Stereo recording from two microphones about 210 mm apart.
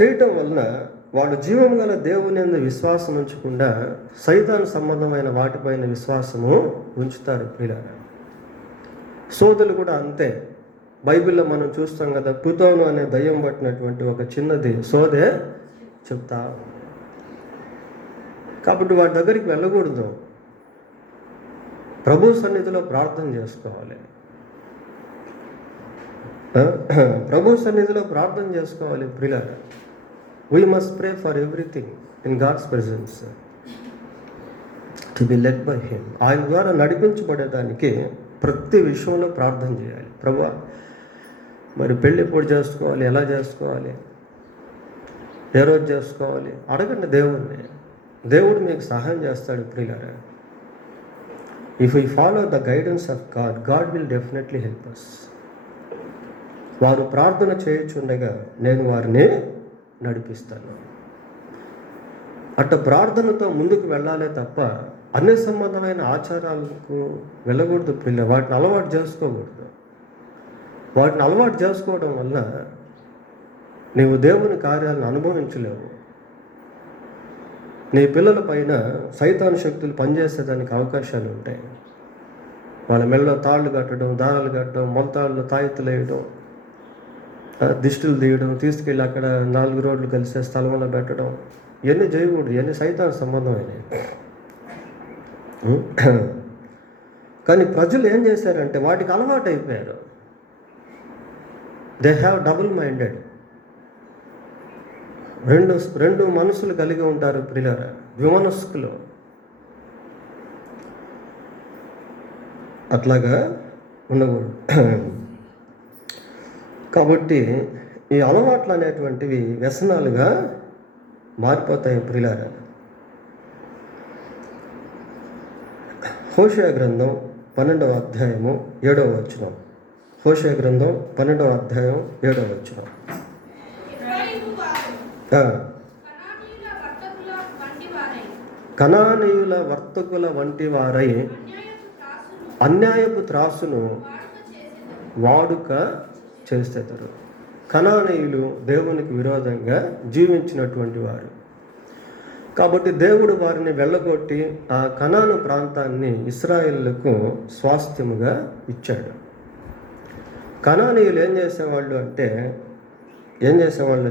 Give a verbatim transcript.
చేయటం వలన వాళ్ళు జీవం గల దేవుని యందు విశ్వాసం ఉంచకుండా సైతాను సంబంధమైన వాటిపైన విశ్వాసము ఉంచుతారు ప్రియులారా. సోదరులు కూడా అంతే. బైబిల్లో మనం చూస్తాం కదా, ప్లూటోను అనే దయ్యం పట్టినటువంటి ఒక చిన్నది సోదే చెప్తా. కాబట్టి వాటి దగ్గరికి వెళ్ళకూడదు. ప్రభు సన్నిధిలో ప్రార్థన చేసుకోవాలి. ప్రభు సన్నిధిలో ప్రార్థన చేసుకోవాలి ప్రియులారా. We must pray for everything in God's presence to be led by Him. ఆయన ద్వారా నడిపించబడేదానికి ప్రతి విషయంలో ప్రార్థన చేయాలి. ప్రభువా, మరి పెళ్ళి ఎప్పుడు చేసుకోవాలి, ఎలా చేసుకోవాలి, ఏ రోజు చేసుకోవాలి అడగండి దేవుడిని. దేవుడు మీకు సహాయం చేస్తాడు ప్రియులారా. If we follow the guidance of God, God will definitely help us. వారు ప్రార్థన చేయుచుండగా నేను వారిని నడిపిస్తాను. అట్ట ప్రార్థనతో ముందుకు వెళ్ళాలే తప్ప అన్ని సంబంధమైన ఆచారాలకు వెళ్ళకూడదు పిల్ల. వాటిని అలవాటు చేసుకోకూడదు. వాటిని అలవాటు చేసుకోవడం వల్ల నీవు దేవుని కార్యాలను అనుభవించలేవు. నీ పిల్లల పైన సైతాను శక్తులు పనిచేసేదానికి అవకాశాలు ఉంటాయి. వాళ్ళ మెళ్ళలో తాళ్ళు కట్టడం, దారాలు కట్టడం, మొలతాళ్ళు తాయెత్తులు వేయడం, దిష్టులు తీయడం, తీసుకెళ్ళి అక్కడ నాలుగు రోడ్లు కలిసే స్థలంలో పెట్టడం, ఇవన్నీ చేయకూడదు. ఇవన్నీ సైతాన్ సంబంధమైనవి. కానీ ప్రజలు ఏం చేశారంటే వాటికి అలవాటు అయిపోయారు. They have double minded. రెండు రెండు మనసులు కలిగి ఉంటారు ప్రియులారా, విమనస్కులు. అట్లాగా ఉండకూడదు. కాబట్టి ఈ అలవాట్లు అనేటువంటివి వ్యసనాలుగా మారిపోతాయి ప్రియులారా. హోషేయ గ్రంథం పన్నెండవ అధ్యాయము ఏడవ వచనం. హోషేయ గ్రంథం పన్నెండవ అధ్యాయం ఏడవ వచనం. కనానీయుల వర్తకుల వంటి వారై అన్యాయపు త్రాసును వాడుక చేస్తారు. కనానీయులు దేవునికి విరోధంగా జీవించినటువంటి వారు. కాబట్టి దేవుడు వారిని వెళ్ళగొట్టి ఆ కనాను ప్రాంతాన్ని ఇశ్రాయేలుకు స్వాస్థ్యముగా ఇచ్చాడు. కనానీయులు ఏం చేసేవాళ్ళు అంటే ఏం చేసేవాళ్ళు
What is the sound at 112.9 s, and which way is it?
A man's voice, 50° right (ahead or behind).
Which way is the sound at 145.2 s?
45° right (ahead or behind).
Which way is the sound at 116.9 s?
50° right (ahead or behind).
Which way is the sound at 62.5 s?
50° right (ahead or behind).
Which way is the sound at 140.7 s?
50° right (ahead or behind).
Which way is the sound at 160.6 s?
50° right (ahead or behind).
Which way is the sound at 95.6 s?
50° right (ahead or behind).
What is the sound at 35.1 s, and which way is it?
A man's voice, 50° right (ahead or behind).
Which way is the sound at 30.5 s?
50° right (ahead or behind).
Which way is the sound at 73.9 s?
50° right (ahead or behind).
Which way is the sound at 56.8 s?
45° right (ahead or behind).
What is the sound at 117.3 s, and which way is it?
A man's voice, 50° right (ahead or behind).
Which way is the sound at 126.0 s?
50° right (ahead or behind).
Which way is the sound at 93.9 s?
45° right (ahead or behind).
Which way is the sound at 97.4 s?
50° right (ahead or behind).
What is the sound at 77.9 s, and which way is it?
A man's voice, 50° right (ahead or behind).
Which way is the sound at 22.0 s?
50° right (ahead or behind).